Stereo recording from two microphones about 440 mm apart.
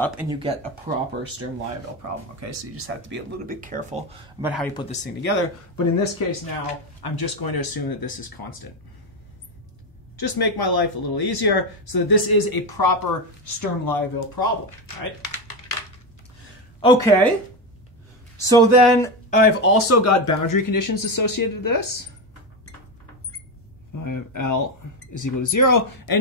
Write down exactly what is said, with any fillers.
up and you get a proper Sturm-Liouville problem, okay? So you just have to be a little bit careful about how you put this thing together. But in this case now, I'm just going to assume that this is constant. Just make my life a little easier so that this is a proper Sturm-Liouville problem, right? Okay, so then I've also got boundary conditions associated with this. L is equal to zero, and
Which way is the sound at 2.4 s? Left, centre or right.
Right.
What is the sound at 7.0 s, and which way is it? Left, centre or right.
Speech, left.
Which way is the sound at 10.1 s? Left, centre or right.
Left.